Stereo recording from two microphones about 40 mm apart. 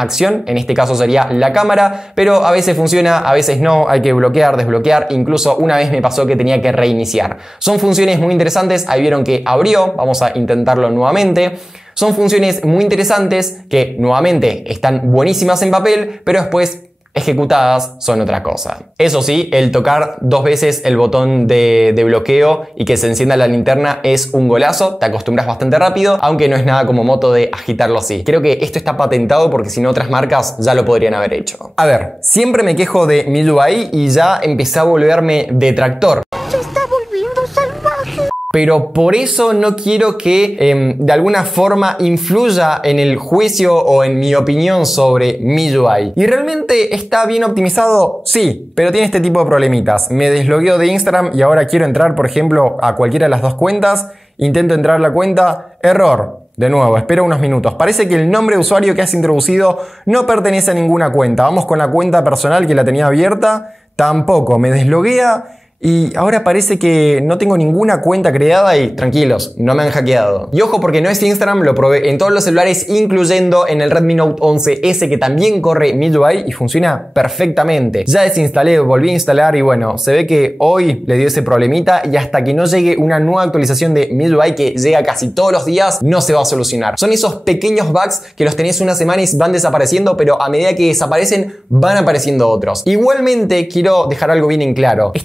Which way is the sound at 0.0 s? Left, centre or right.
Centre.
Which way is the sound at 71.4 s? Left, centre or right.
Centre.